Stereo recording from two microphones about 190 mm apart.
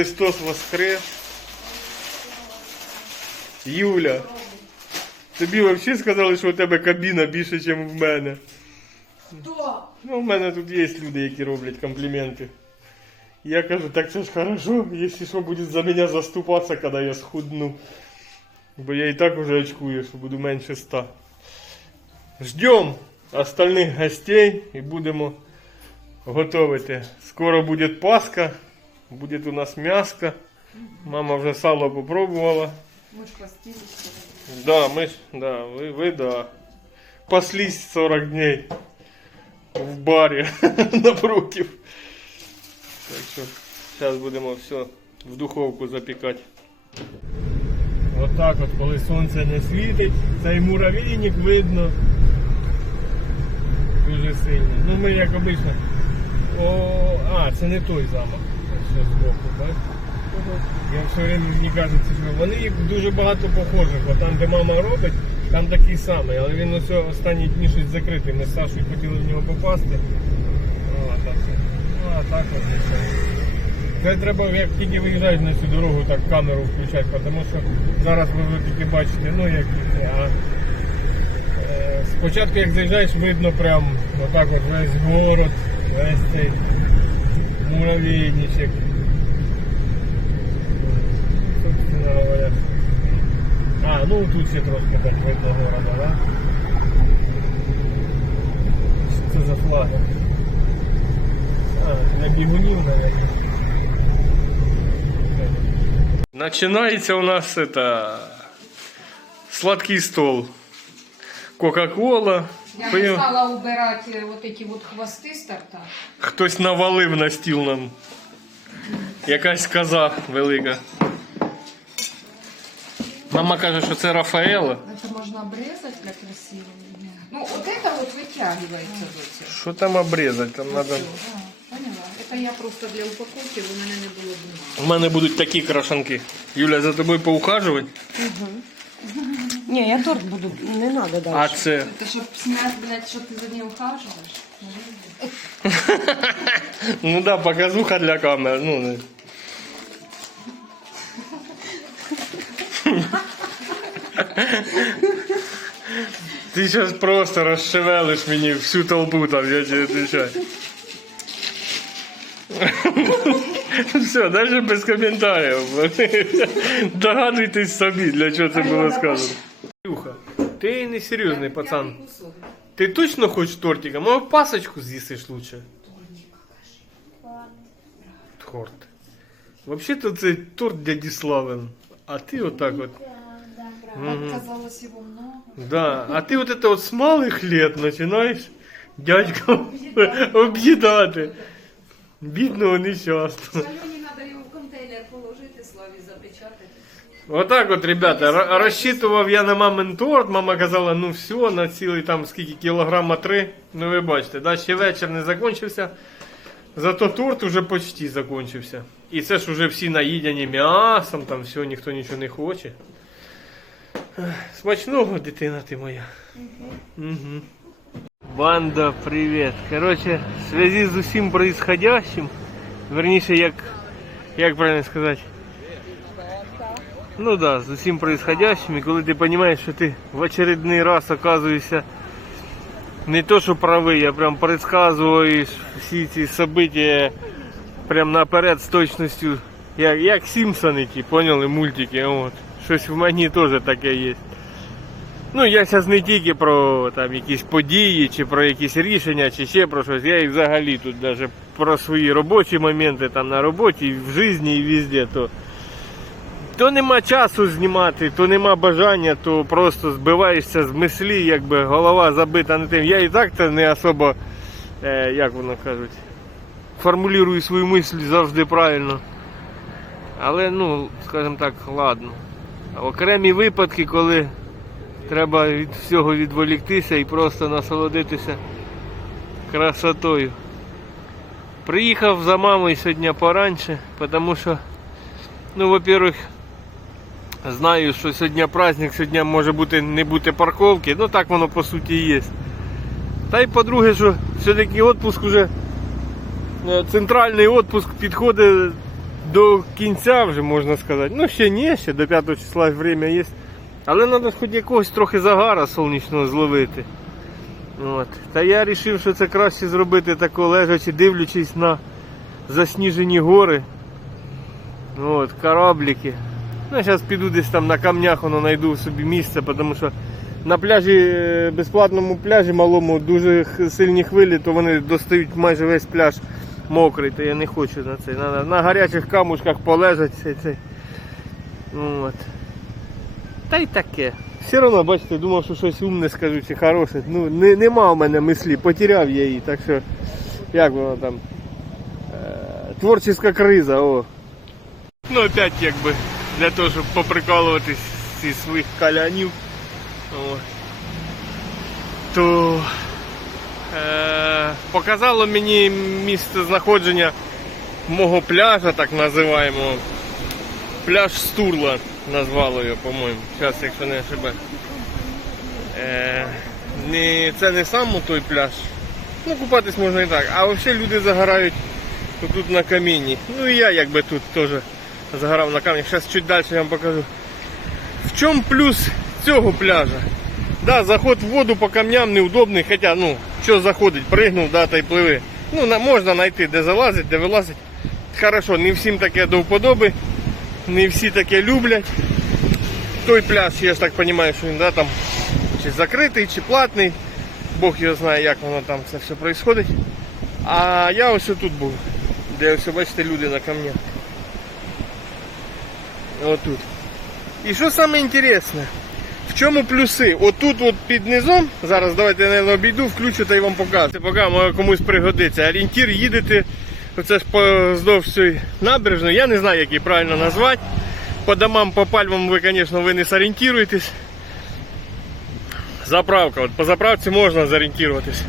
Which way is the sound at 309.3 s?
15° right (ahead or behind).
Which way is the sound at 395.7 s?
15° right (ahead or behind).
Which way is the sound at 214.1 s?
Centre (ahead or behind).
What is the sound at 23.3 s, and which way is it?
A man's voice, 15° right (ahead or behind).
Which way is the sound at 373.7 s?
Centre (ahead or behind).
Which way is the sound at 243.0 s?
15° right (ahead or behind).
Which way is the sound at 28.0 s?
15° right (ahead or behind).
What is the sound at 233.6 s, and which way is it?
Speech, 10° right (ahead or behind).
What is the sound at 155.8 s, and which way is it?
Music, 15° right (ahead or behind).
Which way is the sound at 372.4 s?
Centre (ahead or behind).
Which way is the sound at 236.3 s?
Centre (ahead or behind).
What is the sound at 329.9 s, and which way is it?
Speech, 15° right (ahead or behind).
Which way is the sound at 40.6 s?
15° right (ahead or behind).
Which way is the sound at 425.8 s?
Centre (ahead or behind).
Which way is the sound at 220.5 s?
15° right (ahead or behind).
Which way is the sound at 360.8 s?
Centre (ahead or behind).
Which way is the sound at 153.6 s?
5° right (ahead or behind).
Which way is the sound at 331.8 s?
15° right (ahead or behind).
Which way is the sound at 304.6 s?
5° right (ahead or behind).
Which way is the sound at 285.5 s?
5° right (ahead or behind).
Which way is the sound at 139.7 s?
35° left (ahead or behind).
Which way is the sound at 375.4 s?
15° right (ahead or behind).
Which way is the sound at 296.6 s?
20° right (ahead or behind).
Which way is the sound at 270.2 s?
15° right (ahead or behind).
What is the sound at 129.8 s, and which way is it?
Speech, centre (ahead or behind).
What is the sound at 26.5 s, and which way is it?
A man's voice, centre (ahead or behind).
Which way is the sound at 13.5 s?
15° right (ahead or behind).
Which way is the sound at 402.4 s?
15° right (ahead or behind).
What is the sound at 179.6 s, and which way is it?
A man's voice, centre (ahead or behind).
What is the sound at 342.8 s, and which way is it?
Speech, 20° right (ahead or behind).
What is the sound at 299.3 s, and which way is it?
Speech, centre (ahead or behind).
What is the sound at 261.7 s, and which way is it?
Speech, 15° right (ahead or behind).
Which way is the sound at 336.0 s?
Centre (ahead or behind).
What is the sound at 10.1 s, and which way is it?
Speech, 5° right (ahead or behind).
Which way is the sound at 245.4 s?
15° right (ahead or behind).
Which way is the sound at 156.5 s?
15° right (ahead or behind).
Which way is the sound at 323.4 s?
Centre (ahead or behind).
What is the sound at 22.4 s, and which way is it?
Speech, centre (ahead or behind).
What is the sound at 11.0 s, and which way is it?
A man's voice, 15° right (ahead or behind).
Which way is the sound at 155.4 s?
Centre (ahead or behind).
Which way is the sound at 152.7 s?
Centre (ahead or behind).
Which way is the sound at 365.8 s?
10° right (ahead or behind).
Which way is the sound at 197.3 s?
5° right (ahead or behind).